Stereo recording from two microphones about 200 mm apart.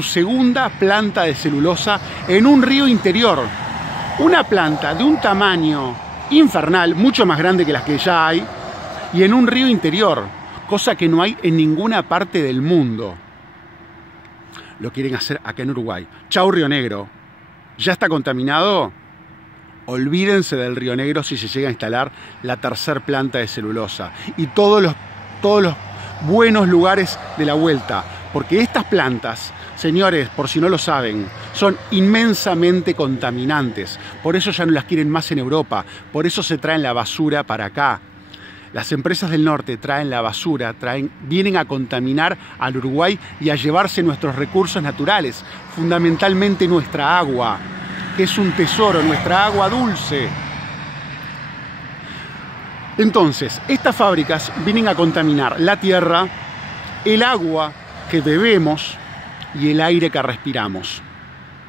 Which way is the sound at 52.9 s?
15° right (ahead or behind).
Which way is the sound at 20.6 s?
10° right (ahead or behind).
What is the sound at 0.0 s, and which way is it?
Speech, 10° right (ahead or behind).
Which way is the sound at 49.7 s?
20° left (ahead or behind).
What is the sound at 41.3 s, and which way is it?
Speech, 10° right (ahead or behind).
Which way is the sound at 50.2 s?
40° left (ahead or behind).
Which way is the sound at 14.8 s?
10° right (ahead or behind).